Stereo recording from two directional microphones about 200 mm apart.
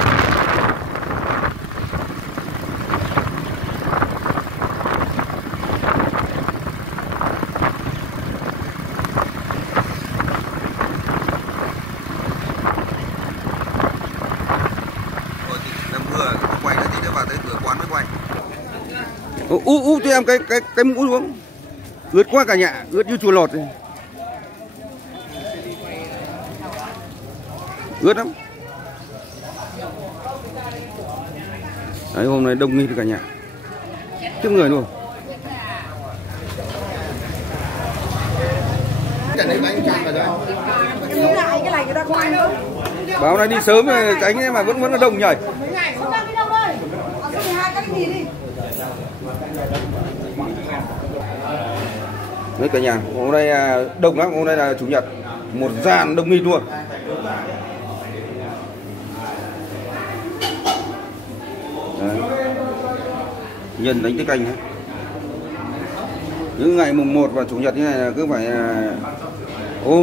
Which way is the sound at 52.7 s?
5° left (ahead or behind).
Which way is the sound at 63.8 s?
5° left (ahead or behind).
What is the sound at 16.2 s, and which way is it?
Vehicle, 15° right (ahead or behind).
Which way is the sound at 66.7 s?
Centre (ahead or behind).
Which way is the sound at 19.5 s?
Centre (ahead or behind).